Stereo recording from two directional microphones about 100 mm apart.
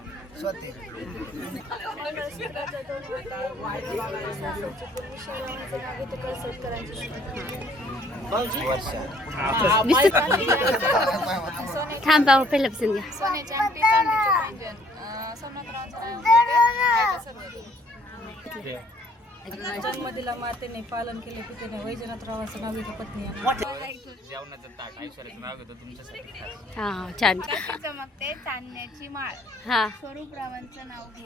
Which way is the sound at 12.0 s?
5° right (ahead or behind).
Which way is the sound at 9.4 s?
25° right (ahead or behind).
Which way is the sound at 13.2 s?
35° right (ahead or behind).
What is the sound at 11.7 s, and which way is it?
Speech, 30° right (ahead or behind).